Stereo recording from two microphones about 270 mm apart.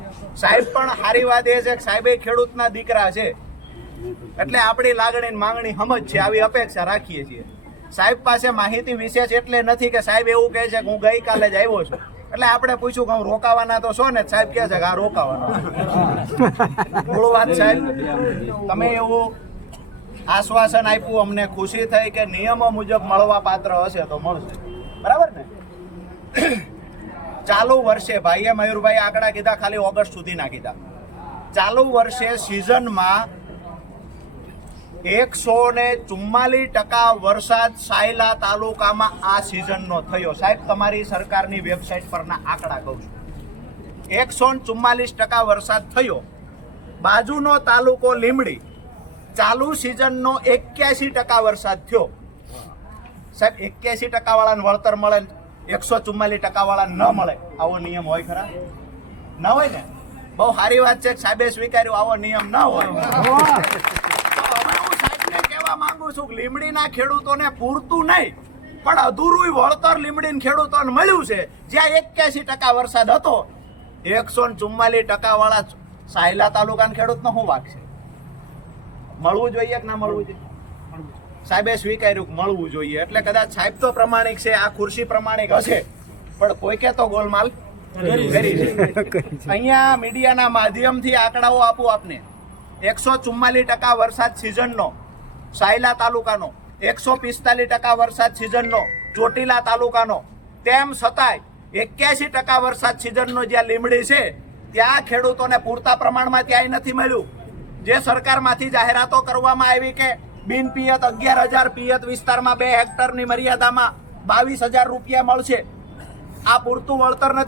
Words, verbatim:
સાહેબ પણ સારી વાત એ છે કે સાહેબ ખેડૂતના દીકરા છે એટલે આપણી લાગણી માંગણી સમજ છે, આવી અપેક્ષા રાખીએ છીએ. સાહેબ પાસે માહિતી વિશેષ એટલે નથી કે સાહેબ એવું કહે છે કે હું ગઈકાલે જ આવ્યો છું એટલે આપણે પૂછ્યું કે હું રોકાવાના તો છો ને? સાહેબ કહે છે કે હા રોકાવાનો. મૂળ વાત સાહેબ તમે એવું આશ્વાસન આપ્યું, અમને ખુશી થઈ કે નિયમો મુજબ મળવા પાત્ર હશે તો મળશે, બરાબર ને? ચાલુ વર્ષે ભાઈએ મયુરભાઈ આંકડા કીધા, ખાલી ઓગસ્ટ સુધીના કીધા. ચાલુ વર્ષે સિઝનમાં એકસો ને ચુમ્માલીસ ટકા વરસાદ સાયલા તાલુકામાં આ સિઝનનો થયો. સાહેબ તમારી સરકારની વેબસાઇટ પરના આંકડા કહું છું. એકસો ને ચુમ્માલીસ ટકા વરસાદ થયો. બાજુનો તાલુકો લીમડી, ચાલુ સિઝનનો એક્યાસી ટકા વરસાદ થયો. સાહેબ એક્યાસી ટકા વાળાને વળતર મળે, એકસો ચુમ્માલીસ ટકા વાળા ન મળે, આવો નિયમ હોય ખરા? ન હોય ને? બહુ સારી વાત છે કે સાહેબે સ્વીકાર્યું આવો નિયમ ન હોય. માંગુ છું કે લીમડીના ખેડૂતોને પૂરતું નહીં પણ અધૂરું વળતર લીમડીના ખેડૂતોને મળ્યું છે. જ્યાં એક્યાસી ટકા વરસાદ હતો, એકસો ચુમ્માલીસ ટકા વાળા સાયલા તાલુકાના ખેડૂતનો શું વાક છે? મળવું જોઈએ કે ના મળવું જોઈએ? સાહેબે સ્વીકાર્યું કે મળવું જોઈએ. એટલે કદાચ સાહેબ તો પ્રમાણિક છે, આ ખુરશી પ્રમાણિક હશે, પણ કોઈકે તો ગોલમાલ કરી છે. અહીંયા મીડિયાના માધ્યમથી આંકડાઓ આપું આપને. એકસો ચુમ્માલીસ ટકા વરસાદ સિઝનનો સાયલા તાલુકાનો, એકસો પિસ્તાલીસ ટકા વરસાદ સિઝનનો ચોટીલા તાલુકાનો, તેમ છતાંય એક્યાસી ટકા વરસાદ સિઝનનો જ્યાં લીમડી છે ત્યાં ખેડૂતોને પૂરતા પ્રમાણમાં ત્યાંય નથી મળ્યું. જે સરકારમાંથી જાહેરાતો કરવામાં આવી કે બિન પિયત અગિયાર હજાર પિયત વિસ્તારમાં બે હેક્ટરની મર્યાદામાં બાવીસ હજાર રૂપિયા મળશે, આ પૂરતું વળતર નથી.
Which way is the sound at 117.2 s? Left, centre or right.
Centre.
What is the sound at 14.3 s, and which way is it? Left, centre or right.
A man's voice, centre.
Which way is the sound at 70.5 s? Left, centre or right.
Centre.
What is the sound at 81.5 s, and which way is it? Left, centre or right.
A man's voice, centre.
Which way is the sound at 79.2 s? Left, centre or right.
Centre.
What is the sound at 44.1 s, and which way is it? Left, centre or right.
Speech, centre.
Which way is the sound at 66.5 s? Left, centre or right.
Centre.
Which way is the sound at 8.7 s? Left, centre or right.
Centre.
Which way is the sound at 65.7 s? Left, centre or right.
Centre.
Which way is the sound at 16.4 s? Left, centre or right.
Centre.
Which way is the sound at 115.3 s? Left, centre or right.
Centre.